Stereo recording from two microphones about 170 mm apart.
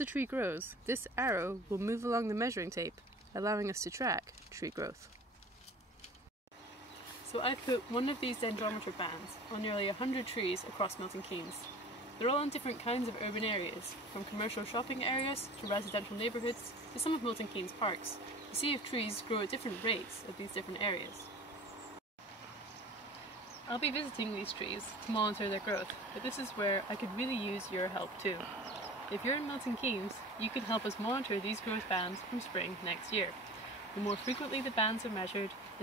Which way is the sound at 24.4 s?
30° left (ahead or behind).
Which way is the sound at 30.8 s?
15° left (ahead or behind).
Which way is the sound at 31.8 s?
35° left (ahead or behind).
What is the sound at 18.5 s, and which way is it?
Speech, 35° left (ahead or behind).